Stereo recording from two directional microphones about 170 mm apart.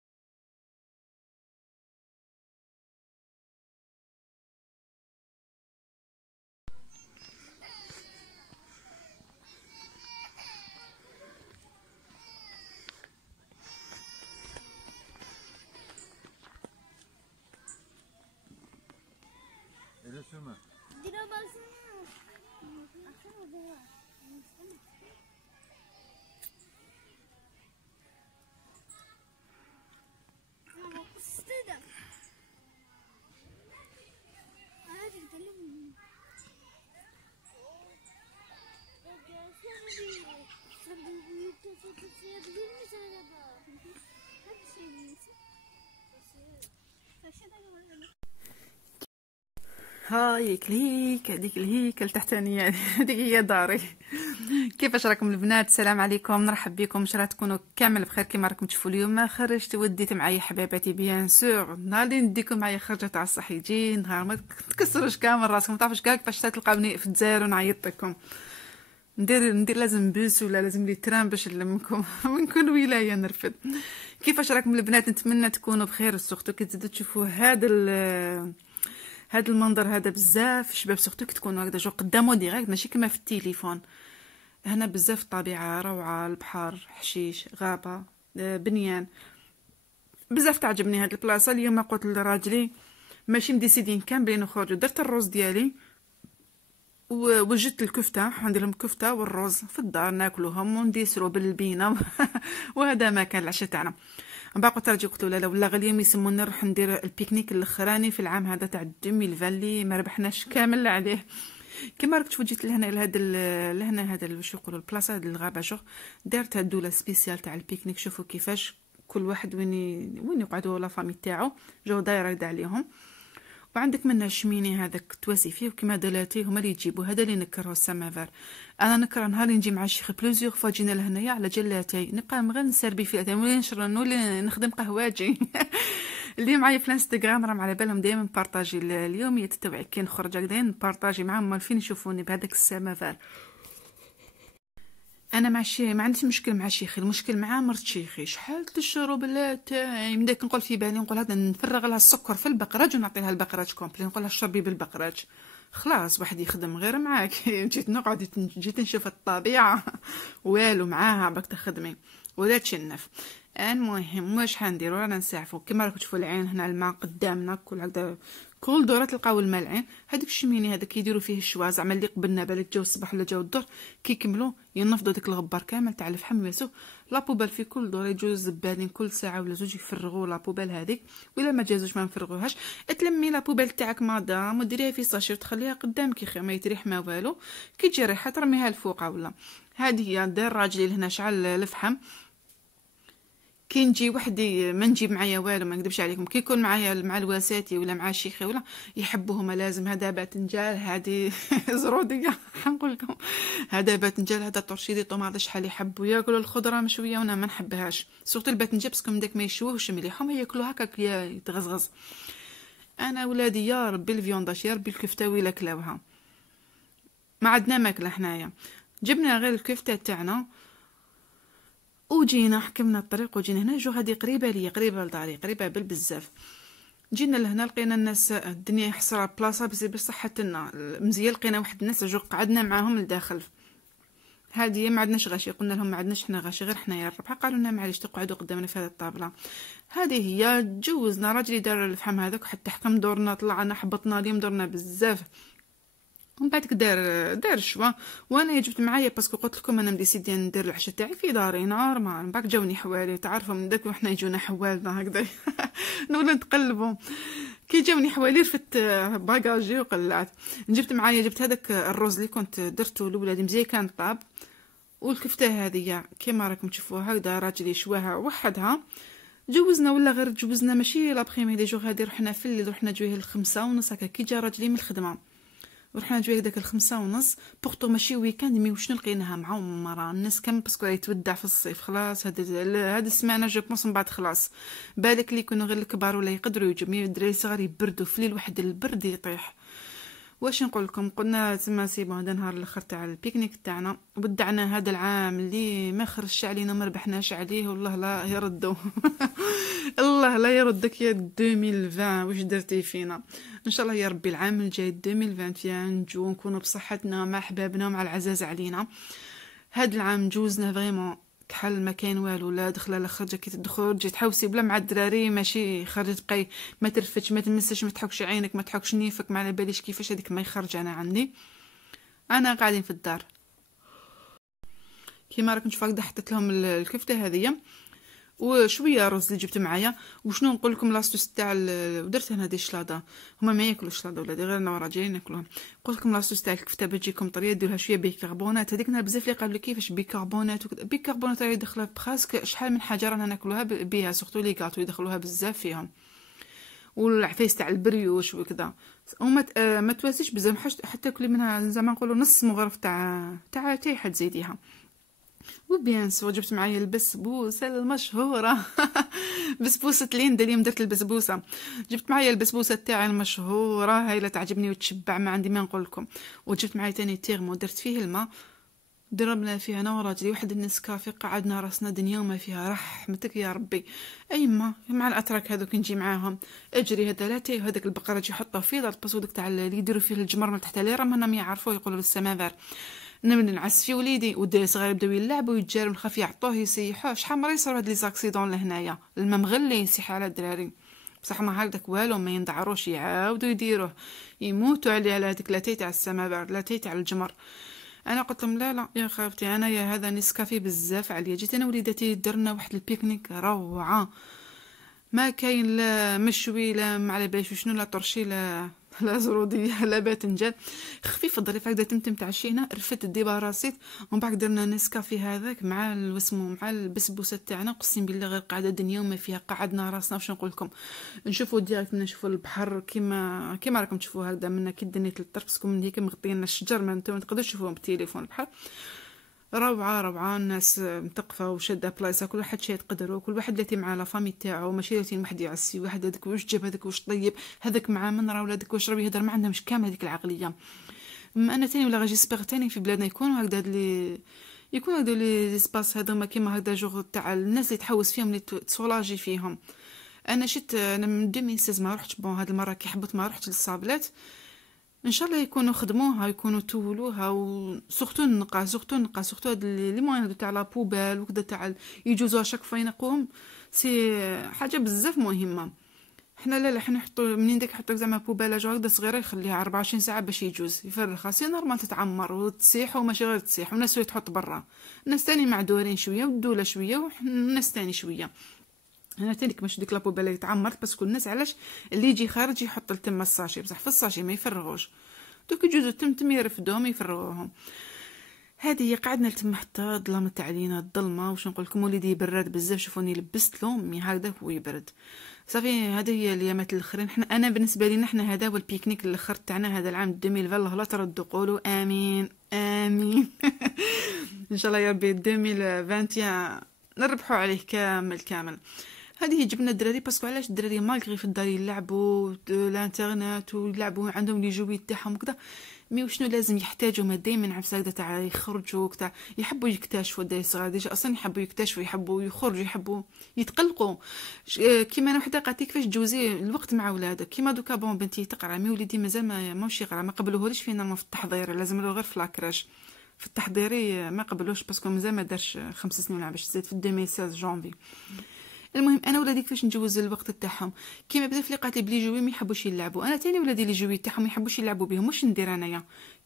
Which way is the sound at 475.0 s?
15° left (ahead or behind).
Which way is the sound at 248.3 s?
10° left (ahead or behind).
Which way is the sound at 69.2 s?
10° left (ahead or behind).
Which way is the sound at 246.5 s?
10° left (ahead or behind).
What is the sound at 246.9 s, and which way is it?
Speech, 20° left (ahead or behind).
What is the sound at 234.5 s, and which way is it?
Speech, 10° left (ahead or behind).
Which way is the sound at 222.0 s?
10° left (ahead or behind).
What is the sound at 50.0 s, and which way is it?
Speech, 15° left (ahead or behind).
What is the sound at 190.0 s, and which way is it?
Speech, centre (ahead or behind).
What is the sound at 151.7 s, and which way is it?
A woman's voice, 15° left (ahead or behind).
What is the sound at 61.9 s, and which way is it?
A woman's voice, centre (ahead or behind).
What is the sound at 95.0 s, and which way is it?
Speech, 5° left (ahead or behind).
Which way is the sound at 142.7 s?
15° left (ahead or behind).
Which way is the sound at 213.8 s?
10° left (ahead or behind).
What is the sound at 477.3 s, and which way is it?
Speech, 5° left (ahead or behind).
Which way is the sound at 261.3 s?
15° left (ahead or behind).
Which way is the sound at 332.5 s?
Centre (ahead or behind).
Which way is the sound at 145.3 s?
Centre (ahead or behind).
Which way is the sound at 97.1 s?
5° left (ahead or behind).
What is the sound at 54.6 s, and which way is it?
A woman's voice, centre (ahead or behind).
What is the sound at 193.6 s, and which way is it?
Speech, 5° left (ahead or behind).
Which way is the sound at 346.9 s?
5° left (ahead or behind).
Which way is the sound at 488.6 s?
5° left (ahead or behind).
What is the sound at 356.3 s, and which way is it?
Speech, 20° left (ahead or behind).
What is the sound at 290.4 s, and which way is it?
Speech, 5° left (ahead or behind).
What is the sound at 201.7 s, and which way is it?
Speech, 10° left (ahead or behind).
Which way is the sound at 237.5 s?
10° left (ahead or behind).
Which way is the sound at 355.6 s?
20° left (ahead or behind).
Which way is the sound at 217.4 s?
10° left (ahead or behind).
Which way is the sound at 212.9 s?
5° left (ahead or behind).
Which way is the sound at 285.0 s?
10° left (ahead or behind).